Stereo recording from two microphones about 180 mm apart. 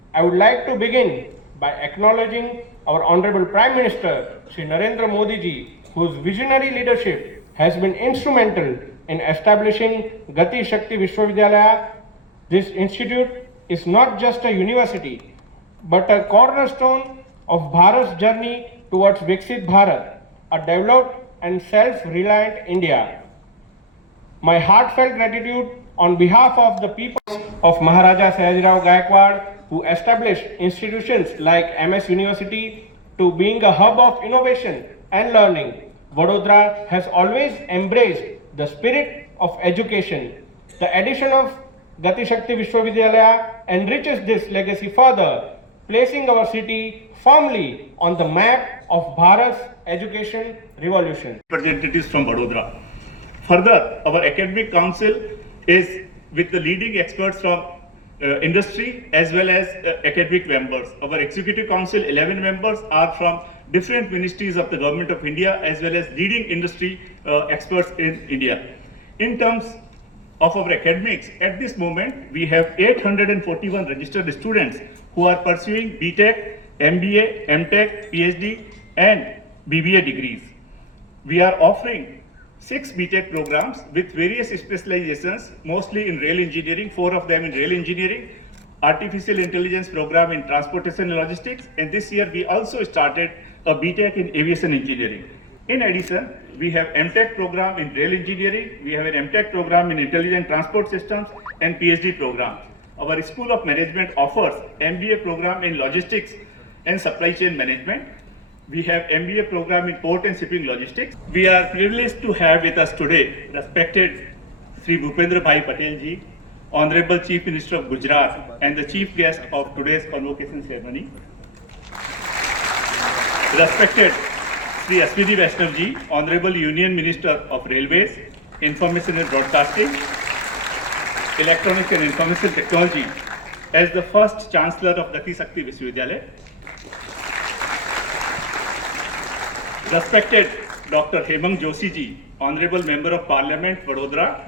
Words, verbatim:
I would like to begin by acknowledging our Honorable Prime Minister, Shri Narendra Modi ji, whose visionary leadership has been instrumental in establishing Gati Shakti Vishwavidyalaya. This institute is not just a university, but a cornerstone of Bharat's journey towards Viksit Bharat, a developed and self-reliant India. My heartfelt gratitude on behalf of the people of Maharaja Sayajirao Gaikwad, who established institutions like M S University to being a hub of innovation and learning. Vadodara has always embraced the spirit of education. The addition of Gati Shakti Vishwavidyalaya enriches this legacy further, placing our city firmly on the map of Bharat's education revolution. Representatives from Vadodara. Further, our academic council is with the leading experts from uh, industry as well as uh, academic members. Our executive council, eleven members, are from different ministries of the Government of India as well as leading industry uh, experts in India. In terms of our academics, at this moment we have eight hundred forty-one registered students who are pursuing B Tech, M B A, M Tech, P H D and B B A degrees. We are offering six B Tech programs with various specializations, mostly in rail engineering, four of them in rail engineering, artificial intelligence program in transportation and logistics, and this year we also started a B Tech in aviation engineering. In addition, we have M Tech program in rail engineering, we have an M Tech program in intelligent transport systems and P H D program. Our School of Management offers M B A program in logistics and supply chain management. We have M B A program in port and shipping logistics. We are privileged to have with us today respected Sri Bhupendra Bhai Patel ji, Honorable Chief Minister of Gujarat and the chief guest of today's convocation ceremony. Respected Sri Ashwini Vaishnav ji, Honorable Union Minister of Railways, Information and Broadcasting, Electronics and Information Technology, as the first Chancellor of Gati Shakti Vishwavidyalaya. Respected Doctor Hemang Joshi ji, Honorable Member of Parliament, Vadodara,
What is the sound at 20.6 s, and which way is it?
Speech, 45° left (ahead or behind).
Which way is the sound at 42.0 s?
40° left (ahead or behind).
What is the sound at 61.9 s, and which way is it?
Speech, 45° left (ahead or behind).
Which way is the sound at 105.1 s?
35° left (ahead or behind).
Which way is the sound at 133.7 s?
35° left (ahead or behind).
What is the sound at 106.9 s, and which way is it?
A man's voice, 40° left (ahead or behind).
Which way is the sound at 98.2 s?
15° left (ahead or behind).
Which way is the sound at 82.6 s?
40° left (ahead or behind).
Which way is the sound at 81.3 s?
40° left (ahead or behind).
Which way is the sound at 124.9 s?
40° left (ahead or behind).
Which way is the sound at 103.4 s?
60° left (ahead or behind).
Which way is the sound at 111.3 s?
40° left (ahead or behind).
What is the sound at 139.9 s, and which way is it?
A man's voice, 40° left (ahead or behind).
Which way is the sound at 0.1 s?
45° left (ahead or behind).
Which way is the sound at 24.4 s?
40° left (ahead or behind).